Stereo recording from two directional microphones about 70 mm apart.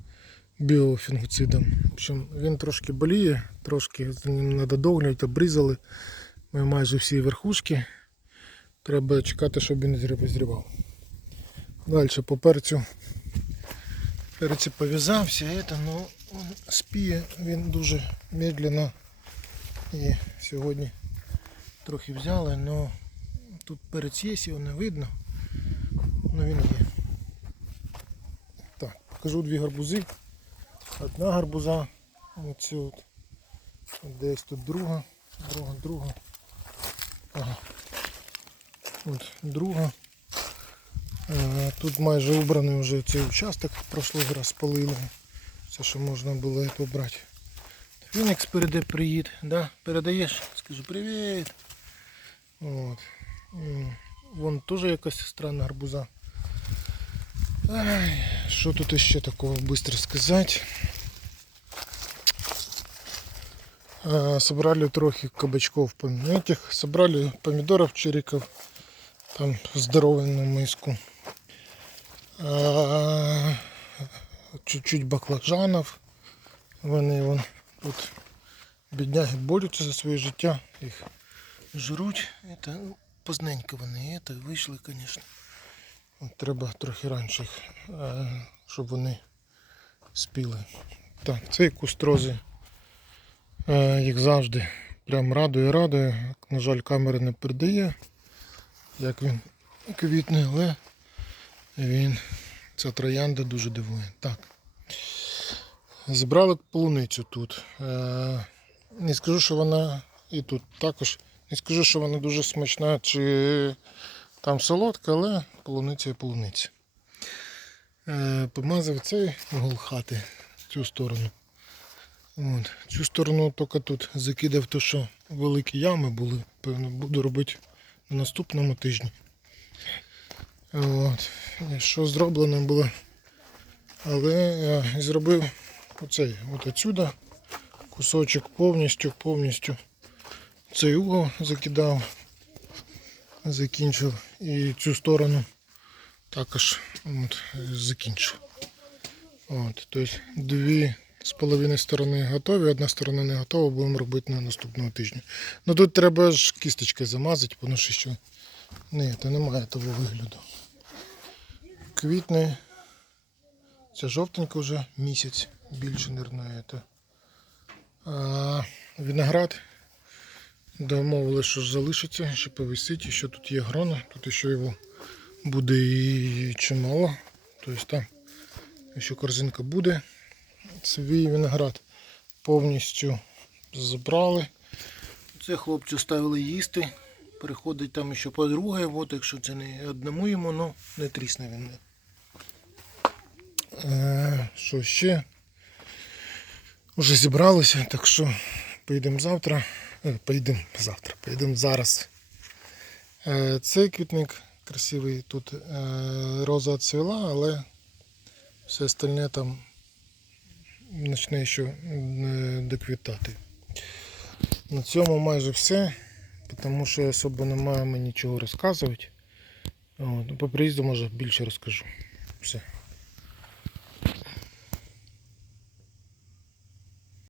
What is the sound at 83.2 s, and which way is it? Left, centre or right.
Speech, left.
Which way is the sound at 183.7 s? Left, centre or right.
Left.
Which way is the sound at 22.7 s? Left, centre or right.
Left.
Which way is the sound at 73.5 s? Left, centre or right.
Left.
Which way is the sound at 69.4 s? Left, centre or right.
Centre.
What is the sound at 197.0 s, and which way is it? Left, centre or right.
Speech, left.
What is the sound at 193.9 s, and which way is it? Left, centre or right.
Speech, left.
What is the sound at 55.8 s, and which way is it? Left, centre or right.
Speech, left.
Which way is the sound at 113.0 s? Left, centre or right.
Left.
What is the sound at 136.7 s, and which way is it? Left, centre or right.
Speech, left.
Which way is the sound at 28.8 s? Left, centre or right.
Left.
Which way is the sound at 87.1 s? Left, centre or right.
Left.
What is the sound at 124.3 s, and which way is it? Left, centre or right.
Speech, centre.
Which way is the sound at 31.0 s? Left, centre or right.
Left.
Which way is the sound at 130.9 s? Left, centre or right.
Left.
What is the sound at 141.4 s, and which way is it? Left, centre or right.
Speech, left.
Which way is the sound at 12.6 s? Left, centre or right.
Left.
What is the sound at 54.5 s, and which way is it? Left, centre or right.
Speech, left.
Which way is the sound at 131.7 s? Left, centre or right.
Left.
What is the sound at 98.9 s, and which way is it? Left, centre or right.
Speech, centre.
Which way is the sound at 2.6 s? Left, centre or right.
Left.